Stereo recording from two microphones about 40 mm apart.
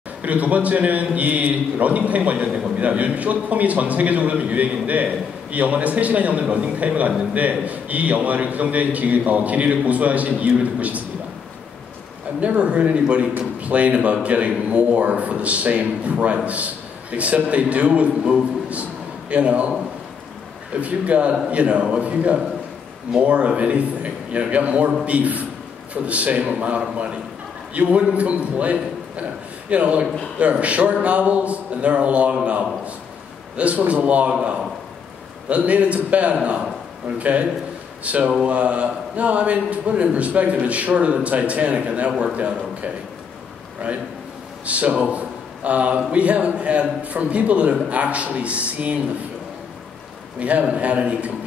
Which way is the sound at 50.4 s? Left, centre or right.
Right.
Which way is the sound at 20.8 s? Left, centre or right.
Right.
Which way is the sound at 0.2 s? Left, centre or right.
Right.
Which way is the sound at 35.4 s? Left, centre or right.
Right.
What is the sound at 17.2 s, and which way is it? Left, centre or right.
Speech, right.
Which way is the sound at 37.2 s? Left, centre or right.
Right.